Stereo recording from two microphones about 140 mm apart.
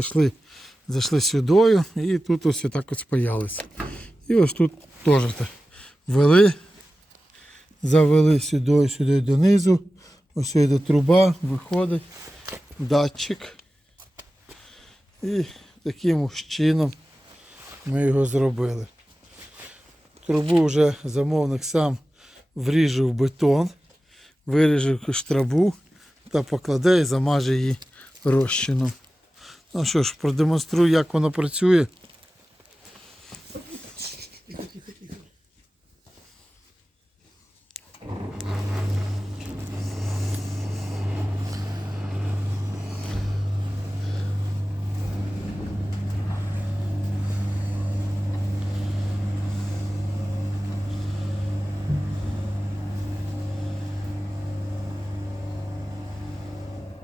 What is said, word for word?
Зайшли, зайшли сюди і тут ось так ось спаялися. І ось тут теж так ввели, завели сюди, сюди донизу. Ось йде труба, виходить датчик. І таким чином ми його зробили. Трубу вже замовник сам вріже в бетон, виріже штрабу та покладе і замаже її розчином. Ну що ж, продемонструю, як воно працює.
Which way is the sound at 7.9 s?
5° left (ahead or behind).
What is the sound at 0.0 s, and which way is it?
Speech, 5° left (ahead or behind).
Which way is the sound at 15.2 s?
Centre (ahead or behind).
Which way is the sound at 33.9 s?
90° right.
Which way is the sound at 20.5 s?
5° right (ahead or behind).